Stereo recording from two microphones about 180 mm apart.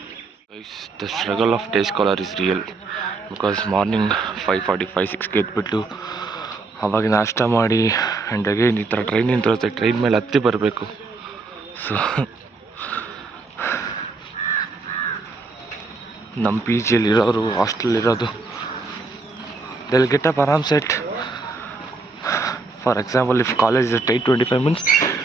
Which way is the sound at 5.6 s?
25° left (ahead or behind).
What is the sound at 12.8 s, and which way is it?
Sniff, 10° left (ahead or behind).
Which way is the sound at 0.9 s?
Centre (ahead or behind).